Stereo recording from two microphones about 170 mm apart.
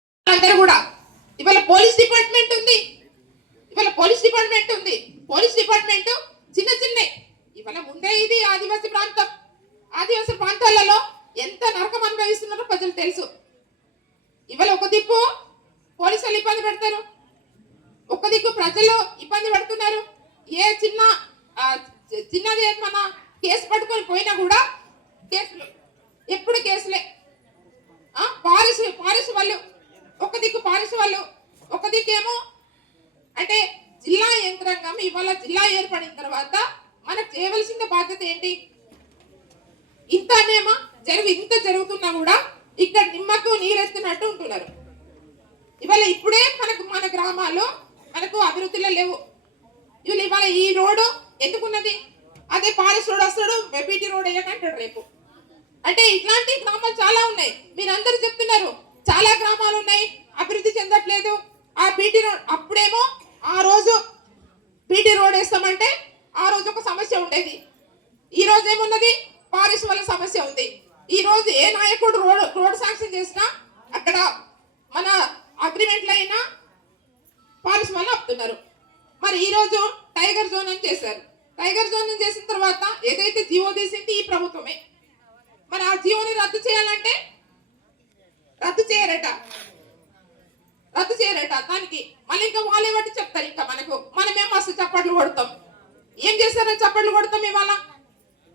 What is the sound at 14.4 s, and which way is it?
A woman's voice, 45° right (ahead or behind).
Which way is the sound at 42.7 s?
45° right (ahead or behind).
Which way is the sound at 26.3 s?
50° right (ahead or behind).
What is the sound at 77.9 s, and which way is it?
A woman's voice, 50° right (ahead or behind).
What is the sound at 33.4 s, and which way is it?
A woman's voice, 50° right (ahead or behind).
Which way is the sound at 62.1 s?
50° right (ahead or behind).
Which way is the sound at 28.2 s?
45° right (ahead or behind).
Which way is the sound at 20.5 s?
45° right (ahead or behind).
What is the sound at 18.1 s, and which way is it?
A woman's voice, 45° right (ahead or behind).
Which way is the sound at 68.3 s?
45° right (ahead or behind).